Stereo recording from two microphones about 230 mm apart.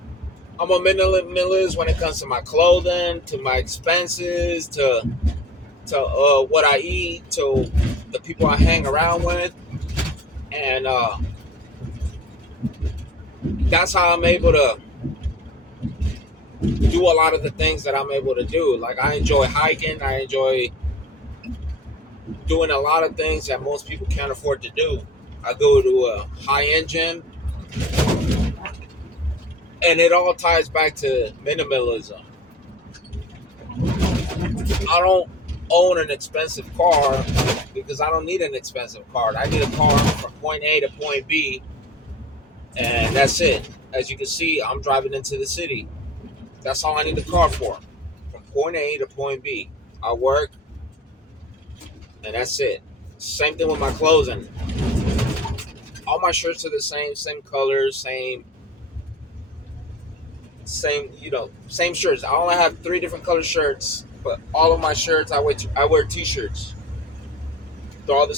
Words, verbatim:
I'm a minimalist when it comes to my clothing, to my expenses, to to uh, what I eat, to the people I hang around with, and uh, that's how I'm able to do a lot of the things that I'm able to do. Like, I enjoy hiking. I enjoy doing a lot of things that most people can't afford to do. I go to a high-end gym, and it all ties back to minimalism. I don't own an expensive car because I don't need an expensive car. I need a car from point A to point B, and that's it. As you can see, I'm driving into the city. That's all I need the car for, from point A to point B. I work, and that's it. Same thing with my clothing. All my shirts are the same, same colors, same, same, you know, same shirts. I only have three different color shirts, but all of my shirts, I wear, t- I wear t-shirts. They're all the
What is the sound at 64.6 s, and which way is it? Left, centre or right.
Speech, left.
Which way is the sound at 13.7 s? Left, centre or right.
Left.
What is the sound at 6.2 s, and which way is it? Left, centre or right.
Speech, left.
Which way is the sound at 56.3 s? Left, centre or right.
Left.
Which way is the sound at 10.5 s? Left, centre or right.
Left.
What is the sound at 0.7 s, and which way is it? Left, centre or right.
Speech, left.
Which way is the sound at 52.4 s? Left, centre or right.
Left.